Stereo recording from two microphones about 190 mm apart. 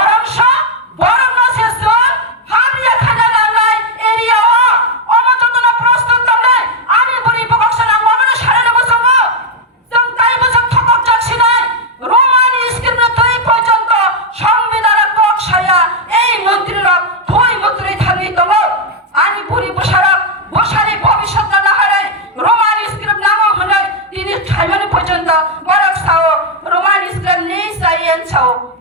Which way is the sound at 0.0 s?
30° right (ahead or behind).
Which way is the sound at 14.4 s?
35° right (ahead or behind).